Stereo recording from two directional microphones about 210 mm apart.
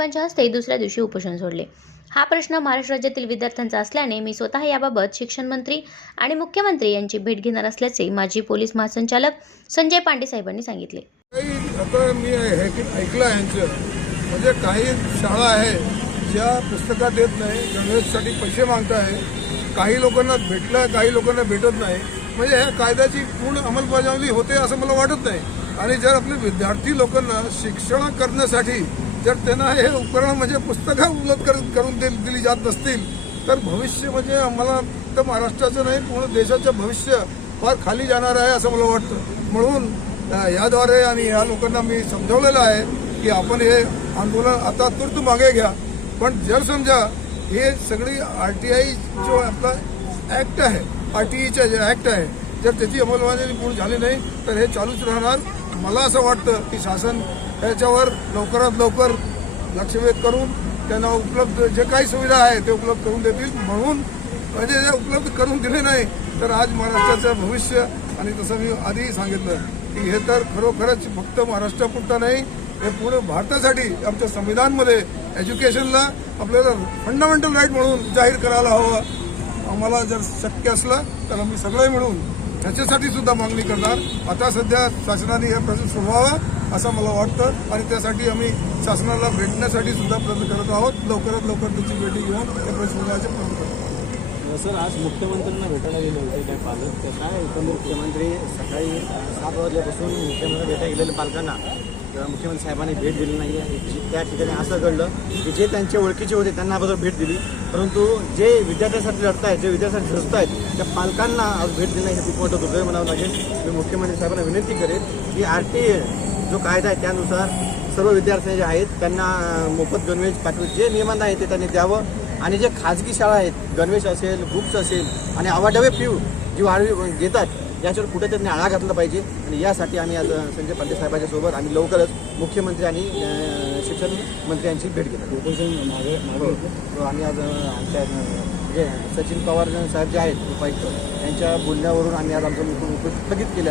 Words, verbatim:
त्यांच्या हस्ते दुसऱ्या दिवशी उपोषण सोडले। हा प्रश्न महाराष्ट्र राज्यातील विद्यार्थ्यांचा असल्याने मी स्वतः याबाबत शिक्षण मंत्री आणि मुख्यमंत्री यांची भेट घेणार असल्याचे माजी पोलीस महासंचालक संजय पांडे साहेबांनी सांगितले। आता मी ऐकलं यांचं म्हणजे काही शाळा आहे ज्या पुस्तकात देत नाही, गणवेशसाठी पैसे मागत आहे, काही लोकांना भेटलं काही लोकांना भेटत नाही, म्हणजे ह्या कायद्याची पूर्ण अंमलबजावणी होते असं मला वाटत नाही। आणि जर आपले विद्यार्थी लोकांना शिक्षण करण्यासाठी जर त्यांना हे उपकरण म्हणजे पुस्तकं उपलब्ध करून दिली जात नसतील तर भविष्य म्हणजे आम्हाला तर महाराष्ट्राचं नाही पूर्ण देशाचं भविष्य फार खाली जाणार आहे असं मला वाटतं। म्हणून याद्वारे आणि या लोकांना मी समजावलेलं आहे की आपण हे आंदोलन आता तुर्त मागे घ्या, पण जर समजा हे सगळी आर टी आय जो आपला ऍक्ट आहे, आर टी आयचा जे ऍक्ट आहे, जर त्याची अंमलबजावणी पूर्ण झाली नाही तर हे चालूच राहणार। मला असं वाटतं की शासन याच्यावर लवकरात लवकर लक्षवेध करून त्यांना उपलब्ध जे काही सुविधा आहे ते उपलब्ध करून देतील। म्हणून म्हणजे जे उपलब्ध करून दिले नाही तर आज महाराष्ट्राचं भविष्य, आणि तसं मी आधी सांगितलं की हे तर खरोखरच फक्त महाराष्ट्रापुरता नाही, हे पूर्ण भारतासाठी आमच्या संविधानमध्ये एज्युकेशनला आपल्याला फंडामेंटल राईट म्हणून जाहीर करायला हवं। आम्हाला जर शक्य असलं तर आम्ही सगळे मिळून ह्याच्यासाठी सुद्धा मागणी करणार। आता सध्या शासनाने हे प्रश्न सोडवावा असं मला वाटतं आणि त्यासाठी आम्ही शासनाला भेटण्यासाठी सुद्धा प्रयत्न करत आहोत। लवकरात लवकर त्याची भेटी घेऊन हे प्रश्न सोडवायचे प्रयत्न करतो। सर, आज मुख्यमंत्र्यांना भेटायला गेले होते काय पालक, काय उपमुख्यमंत्री सकाळी सात वाजल्यापासून मुख्यमंत्री भेटायला गेलेल्या पालकांना मुख्यमंत्री साहेबांनी भेट दिली नाही आहे। त्या ठिकाणी असं घडलं की जे त्यांचे ओळखीचे होते त्यांना अगोदर भेट दिली, परंतु जे विद्यार्थ्यांसाठी लढत आहेत, जे विद्यार्थ्यांसाठी झटत आहेत त्या पालकांना आज भेट दिली नाही, हे खूप मोठं दुर्दैव म्हणावं लागेल। मी मुख्यमंत्री साहेबांना विनंती करेन की आर टी ए जो कायदा आहे त्यानुसार सर्व विद्यार्थी जे आहेत त्यांना मोफत गणवेश पाठवून जे नियमन आहे ते त्यांनी द्यावं, आणि जे खाजगी शाळा आहेत गणवेश असेल, बुक्स असेल आणि अवाढव्य फी जी वाढवी घेतात याच्यावर कुठे त्यांनी आळा घातला पाहिजे। आणि यासाठी आम्ही आज संजय पांडे साहेबांच्या सोबत आम्ही लवकरच मुख्यमंत्री आणि शिक्षण मंत्री यांची भेट घेतली। आम्ही आज आमच्या जे सचिन पवार साहेब जे आहेत उपायुक्त यांच्या बोलण्यावरून आम्ही आज आमचं स्थगित केलं।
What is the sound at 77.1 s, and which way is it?
Speech, 10° right (ahead or behind).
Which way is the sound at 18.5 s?
10° right (ahead or behind).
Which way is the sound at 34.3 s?
10° right (ahead or behind).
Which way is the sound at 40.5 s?
10° right (ahead or behind).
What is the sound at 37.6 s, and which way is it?
Speech, 5° right (ahead or behind).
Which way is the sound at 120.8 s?
Centre (ahead or behind).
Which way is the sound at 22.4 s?
10° right (ahead or behind).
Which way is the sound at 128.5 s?
Centre (ahead or behind).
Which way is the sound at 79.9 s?
10° right (ahead or behind).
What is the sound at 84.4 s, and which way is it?
Speech, 10° right (ahead or behind).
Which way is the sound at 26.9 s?
5° right (ahead or behind).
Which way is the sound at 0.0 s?
20° left (ahead or behind).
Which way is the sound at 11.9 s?
5° right (ahead or behind).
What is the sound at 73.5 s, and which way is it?
Speech, 10° right (ahead or behind).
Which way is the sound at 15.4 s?
5° right (ahead or behind).